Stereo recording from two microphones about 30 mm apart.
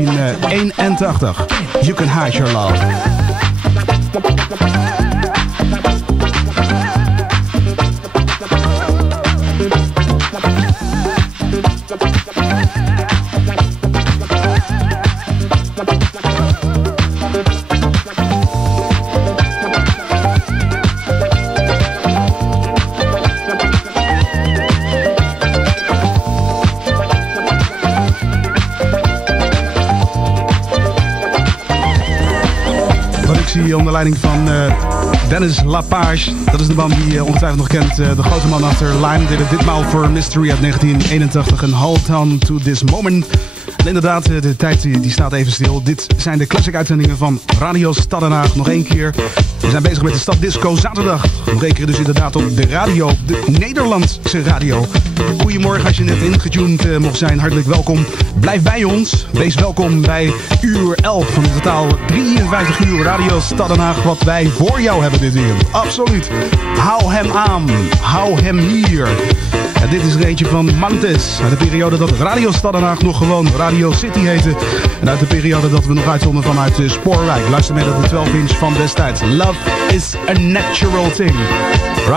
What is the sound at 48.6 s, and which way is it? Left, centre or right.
Speech, right.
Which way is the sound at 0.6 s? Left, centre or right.
Right.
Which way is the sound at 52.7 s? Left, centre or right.
Centre.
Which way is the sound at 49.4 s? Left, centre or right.
Right.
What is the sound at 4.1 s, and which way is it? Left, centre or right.
Music, right.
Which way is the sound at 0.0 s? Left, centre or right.
Right.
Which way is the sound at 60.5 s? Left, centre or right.
Right.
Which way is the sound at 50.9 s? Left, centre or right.
Right.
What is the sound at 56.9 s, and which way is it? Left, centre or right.
Speech, right.